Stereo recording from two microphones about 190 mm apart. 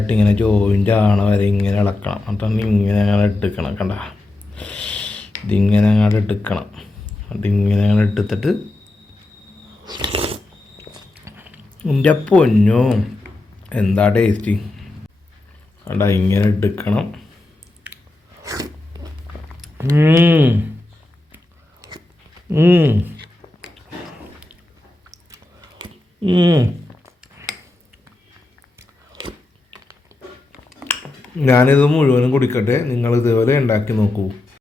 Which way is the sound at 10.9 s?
15° right (ahead or behind).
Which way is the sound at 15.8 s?
15° left (ahead or behind).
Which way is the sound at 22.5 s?
10° right (ahead or behind).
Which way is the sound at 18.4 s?
20° right (ahead or behind).